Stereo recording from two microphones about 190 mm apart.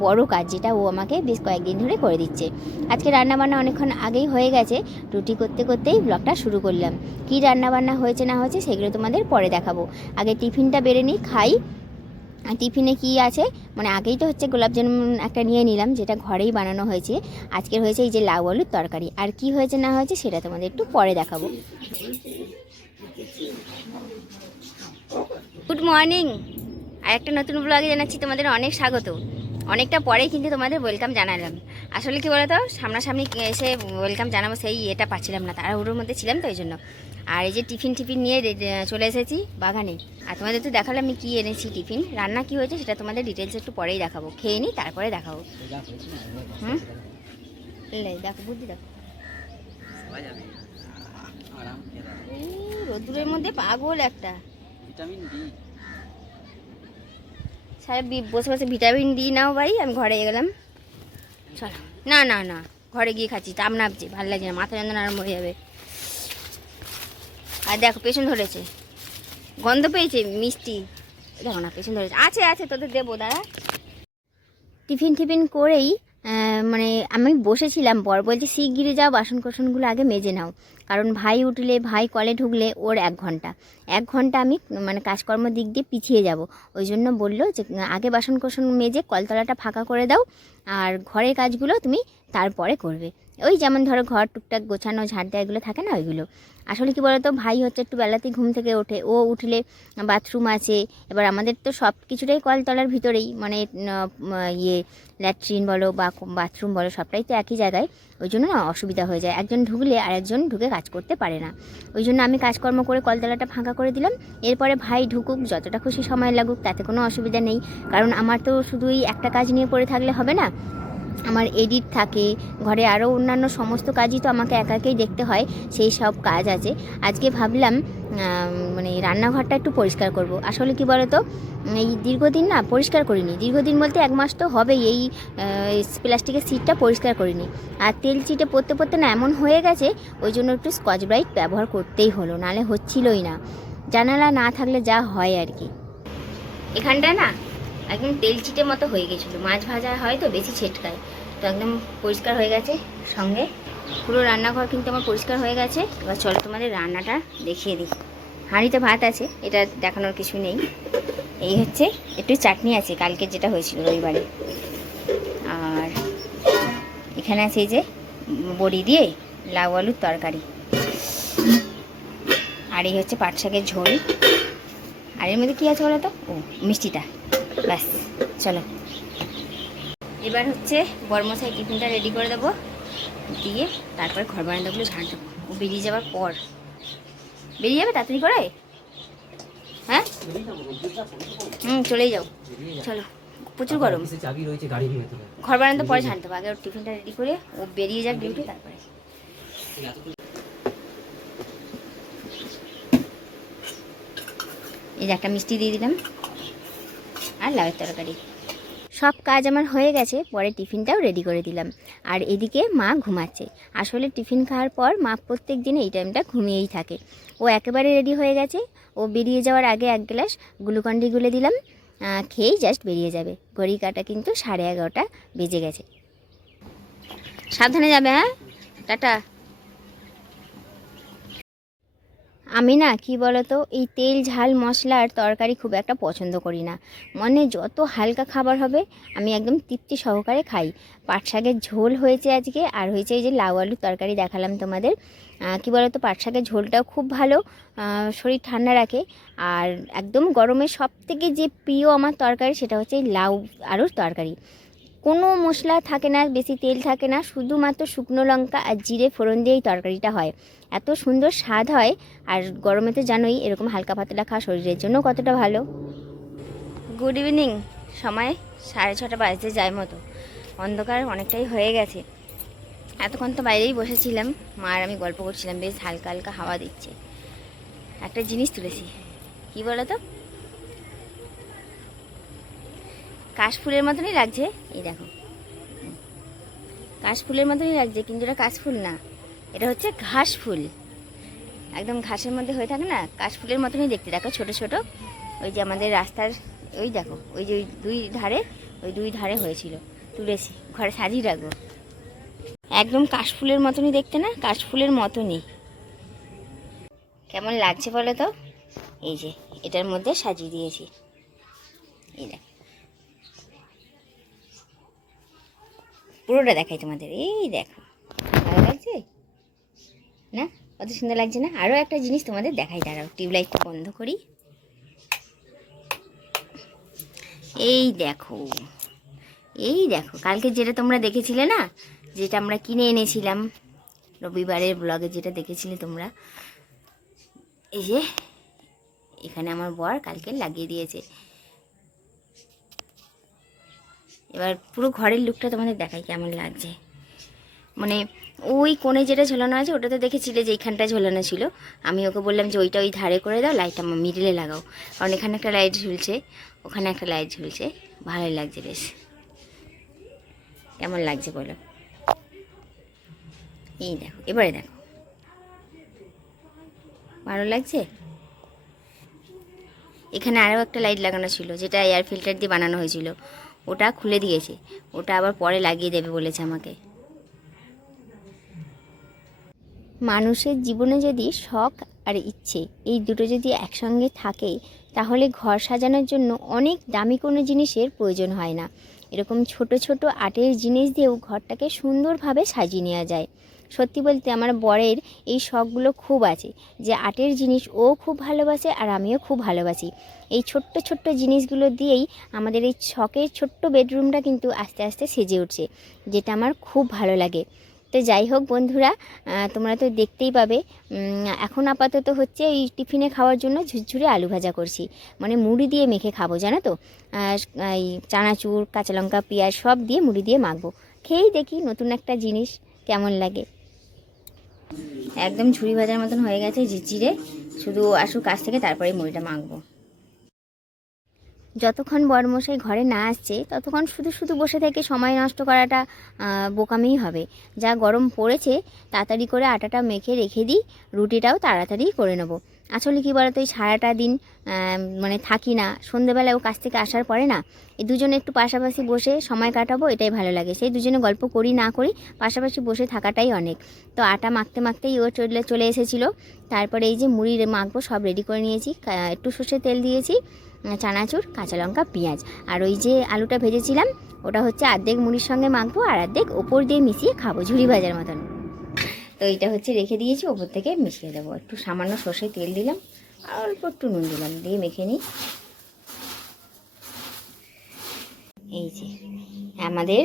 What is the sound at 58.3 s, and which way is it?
A woman's voice, 10° right (ahead or behind).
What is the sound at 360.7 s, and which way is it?
Speech, 5° left (ahead or behind).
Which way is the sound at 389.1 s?
Centre (ahead or behind).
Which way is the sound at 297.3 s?
15° left (ahead or behind).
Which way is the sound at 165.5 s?
Centre (ahead or behind).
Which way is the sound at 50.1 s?
5° right (ahead or behind).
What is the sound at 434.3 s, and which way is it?
Speech, 10° left (ahead or behind).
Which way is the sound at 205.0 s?
5° left (ahead or behind).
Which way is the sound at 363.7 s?
5° left (ahead or behind).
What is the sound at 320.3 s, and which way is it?
A woman's voice, 15° right (ahead or behind).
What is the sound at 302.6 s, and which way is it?
Speech, centre (ahead or behind).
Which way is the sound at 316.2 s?
Centre (ahead or behind).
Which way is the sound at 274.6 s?
Centre (ahead or behind).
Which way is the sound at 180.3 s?
5° right (ahead or behind).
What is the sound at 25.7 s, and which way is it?
A woman's voice, 5° right (ahead or behind).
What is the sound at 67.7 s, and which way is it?
A woman's voice, centre (ahead or behind).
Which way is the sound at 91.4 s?
5° left (ahead or behind).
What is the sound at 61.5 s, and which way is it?
A woman's voice, 5° left (ahead or behind).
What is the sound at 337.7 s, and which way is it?
A woman's voice, 5° left (ahead or behind).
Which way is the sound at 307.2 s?
Centre (ahead or behind).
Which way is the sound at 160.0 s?
5° right (ahead or behind).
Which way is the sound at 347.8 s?
5° right (ahead or behind).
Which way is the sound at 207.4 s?
Centre (ahead or behind).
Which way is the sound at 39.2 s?
15° left (ahead or behind).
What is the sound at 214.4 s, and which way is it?
A woman's voice, 5° left (ahead or behind).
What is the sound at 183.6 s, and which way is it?
A woman's voice, 5° right (ahead or behind).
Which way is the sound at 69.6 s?
Centre (ahead or behind).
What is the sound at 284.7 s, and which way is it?
A woman's voice, 20° left (ahead or behind).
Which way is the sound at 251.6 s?
5° left (ahead or behind).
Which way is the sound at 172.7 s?
Centre (ahead or behind).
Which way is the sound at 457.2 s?
5° left (ahead or behind).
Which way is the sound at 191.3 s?
Centre (ahead or behind).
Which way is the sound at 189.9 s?
Centre (ahead or behind).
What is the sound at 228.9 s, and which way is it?
Speech, centre (ahead or behind).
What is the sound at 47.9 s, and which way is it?
Speech, 35° left (ahead or behind).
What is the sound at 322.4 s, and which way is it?
A woman's voice, 5° right (ahead or behind).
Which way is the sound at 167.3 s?
Centre (ahead or behind).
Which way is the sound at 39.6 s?
30° left (ahead or behind).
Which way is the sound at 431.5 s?
10° left (ahead or behind).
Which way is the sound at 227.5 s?
Centre (ahead or behind).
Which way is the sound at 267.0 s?
5° right (ahead or behind).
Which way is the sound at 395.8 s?
10° right (ahead or behind).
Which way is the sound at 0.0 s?
Centre (ahead or behind).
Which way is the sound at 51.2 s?
15° right (ahead or behind).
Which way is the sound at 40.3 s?
Centre (ahead or behind).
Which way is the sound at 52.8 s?
30° left (ahead or behind).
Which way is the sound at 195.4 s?
Centre (ahead or behind).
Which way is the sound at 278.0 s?
5° left (ahead or behind).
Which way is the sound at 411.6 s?
Centre (ahead or behind).